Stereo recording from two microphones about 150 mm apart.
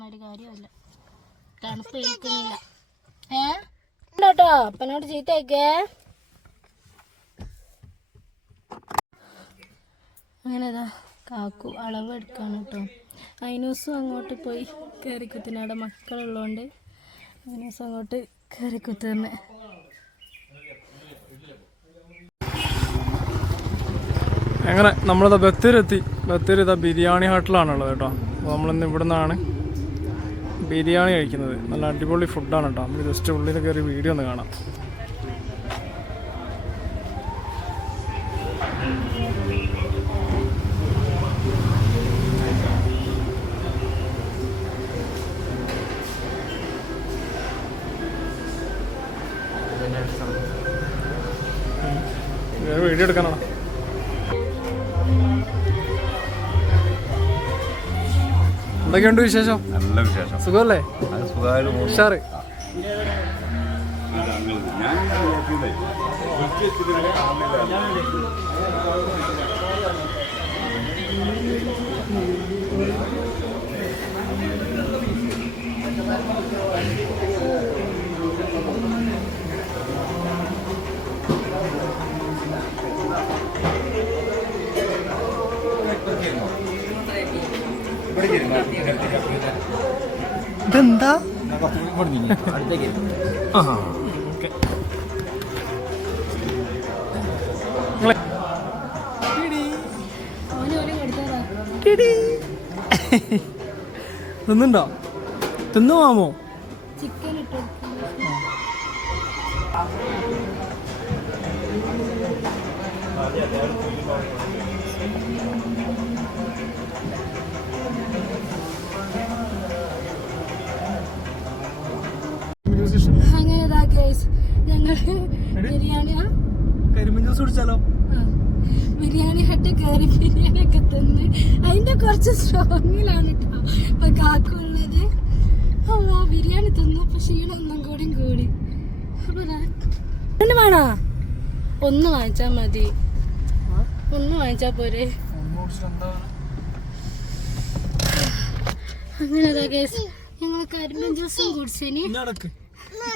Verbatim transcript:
ഒരു കാര്യമില്ല, തണുപ്പ് ഏൽക്കുന്നില്ല. ഏ കേട്ടോ അപ്പനോട് ചീത്തയൊക്കെ. അങ്ങനെതാ കാക്കു അളവ് എടുക്കാണ് കേട്ടോ. അതിനൂസും അങ്ങോട്ട് പോയി കയറി കുത്തിന്. അവിടെ മക്കളുള്ളതുകൊണ്ട് അതിനൂസും അങ്ങോട്ട് കയറി കുത്ത് തന്നെ. അങ്ങനെ നമ്മളിതാ ബത്തേരെത്തി. ബത്തേരി ഇതാ ബിരിയാണി ഹോട്ടലാണുള്ളത് കേട്ടോ. അപ്പോൾ നമ്മളിന്ന് ഇവിടെ നിന്നാണ് ബിരിയാണി കഴിക്കുന്നത്. നല്ല അടിപൊളി ഫുഡാണ് കേട്ടോ. നമ്മൾ ജസ്റ്റ് ഉള്ളിൽ കയറി വീഡിയോ ഒന്ന് കാണാം. വീഡിയോ എടുക്കാനാണ്. എന്തൊക്കെയുണ്ട് വിശേഷം? നല്ല വിശേഷം. സുഖമല്ലേ? ഉഷാറ്. ഇതെന്താ? തിന്നുണ്ടോ? തിന്നു മാമോ? ചിക്കൻ ഇട്ടോ. അങ്ങനെ ഞങ്ങൾ ബിരിയാണി കരിമീൻ ജ്യൂസ് കുടിച്ചാലോ? ബിരിയാണി ഹട്ട് കയറി ബിരിയാണി ഒക്കെ തിന്ന് അതിന്റെ കുറച്ച് സ്ട്രോങ്ങിലാണ് കേട്ടോ ഇപ്പൊ കാക്കുള്ളത്. അല്ല ബിരിയാണി തിന്നു. അപ്പൊ ക്ഷീണം ഒന്നും കൂടി കൂടി. അപ്പൊ വേണോ? ഒന്ന് വാങ്ങിച്ചാ മതി. ഒന്ന് വാങ്ങിച്ചാ പോരെ. അങ്ങനെ ഞങ്ങൾ കരിമീൻ ജ്യൂസും കുടിച്ചേനി.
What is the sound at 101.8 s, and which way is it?
Speech, 5° left (ahead or behind).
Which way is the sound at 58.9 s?
Centre (ahead or behind).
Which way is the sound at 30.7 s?
Centre (ahead or behind).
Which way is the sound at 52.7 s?
10° left (ahead or behind).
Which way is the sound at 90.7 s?
5° left (ahead or behind).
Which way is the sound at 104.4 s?
20° left (ahead or behind).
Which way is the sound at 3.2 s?
5° right (ahead or behind).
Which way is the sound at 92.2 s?
30° left (ahead or behind).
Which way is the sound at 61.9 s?
10° right (ahead or behind).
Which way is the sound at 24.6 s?
5° left (ahead or behind).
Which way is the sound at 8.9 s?
30° left (ahead or behind).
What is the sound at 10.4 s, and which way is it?
Speech, 30° left (ahead or behind).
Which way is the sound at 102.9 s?
Centre (ahead or behind).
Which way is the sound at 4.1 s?
Centre (ahead or behind).